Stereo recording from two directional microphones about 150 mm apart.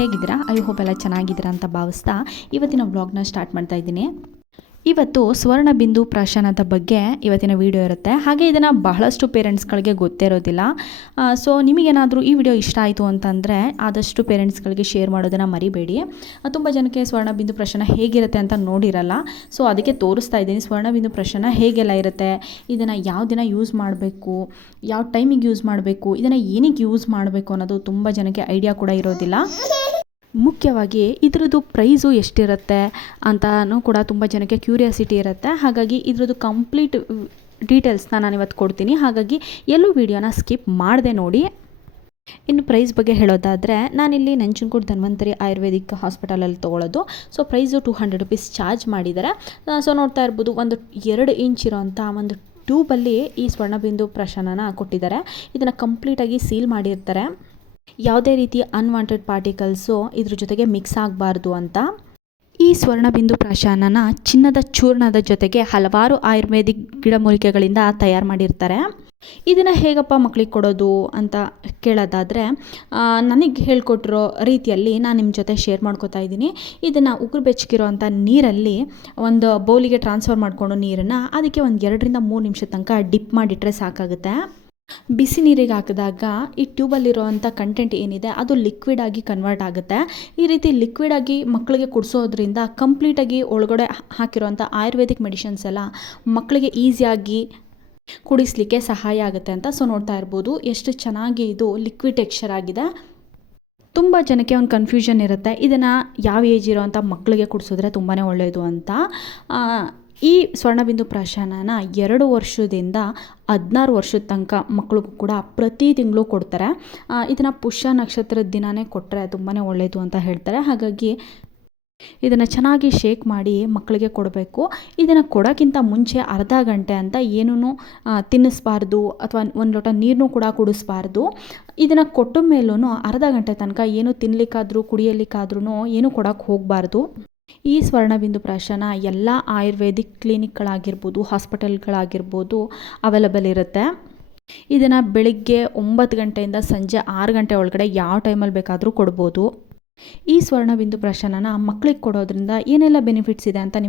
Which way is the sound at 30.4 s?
50° left (ahead or behind).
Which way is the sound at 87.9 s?
30° left (ahead or behind).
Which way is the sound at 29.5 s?
25° left (ahead or behind).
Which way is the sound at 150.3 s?
40° left (ahead or behind).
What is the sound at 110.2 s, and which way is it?
Speech, 45° left (ahead or behind).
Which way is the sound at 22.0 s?
40° left (ahead or behind).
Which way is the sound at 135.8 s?
30° left (ahead or behind).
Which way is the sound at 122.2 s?
50° left (ahead or behind).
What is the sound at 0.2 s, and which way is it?
Speech, 50° left (ahead or behind).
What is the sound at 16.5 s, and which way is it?
A woman's voice, 30° left (ahead or behind).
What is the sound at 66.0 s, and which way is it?
A woman's voice, 75° left (ahead or behind).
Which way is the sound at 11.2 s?
45° left (ahead or behind).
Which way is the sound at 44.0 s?
50° left (ahead or behind).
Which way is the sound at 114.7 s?
30° left (ahead or behind).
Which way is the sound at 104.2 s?
55° left (ahead or behind).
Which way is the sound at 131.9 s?
30° left (ahead or behind).